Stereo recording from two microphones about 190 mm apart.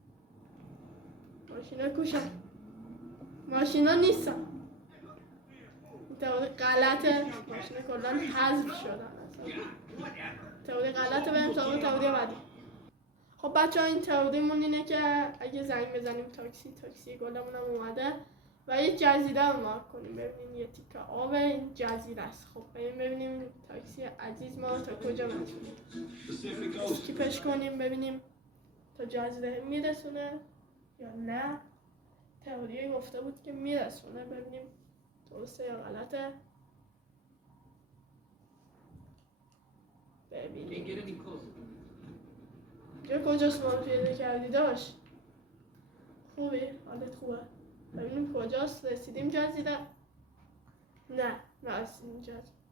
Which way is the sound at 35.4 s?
60° right (ahead or behind).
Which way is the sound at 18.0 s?
65° right (ahead or behind).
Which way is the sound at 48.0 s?
60° right (ahead or behind).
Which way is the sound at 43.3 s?
65° right (ahead or behind).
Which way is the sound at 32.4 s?
55° right (ahead or behind).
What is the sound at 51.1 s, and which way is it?
A woman's voice, 65° right (ahead or behind).